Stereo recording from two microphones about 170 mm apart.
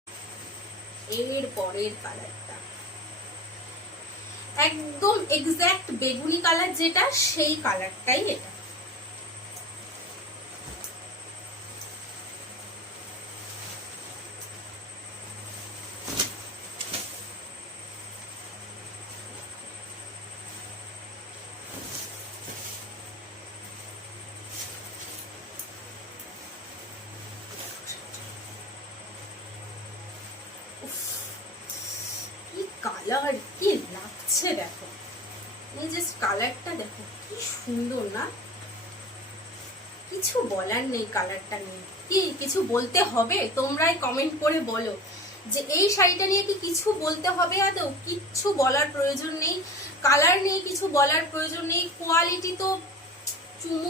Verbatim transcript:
এর পরের কালারটা একদম এক্স্যাক্ট বেগুনি কালার, যেটা সেই কালারটাই এটা। কালার কি লাগছে দেখো, এই যে কালারটা দেখো কি সুন্দর না, কিছু বলার নেই কালারটা নিয়ে। কি কিছু বলতে হবে? তোমরাই কমেন্ট করে বলো যে এই শাড়িটা নিয়ে কি কিছু বলতে হবে আদৌ? কিচ্ছু বলার প্রয়োজন নেই, কালার নিয়ে কিছু বলার প্রয়োজন নেই, কোয়ালিটি তো চুমু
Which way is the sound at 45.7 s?
20° left (ahead or behind).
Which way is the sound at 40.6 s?
15° left (ahead or behind).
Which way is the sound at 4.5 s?
15° left (ahead or behind).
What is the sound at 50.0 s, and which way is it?
A woman's voice, 15° left (ahead or behind).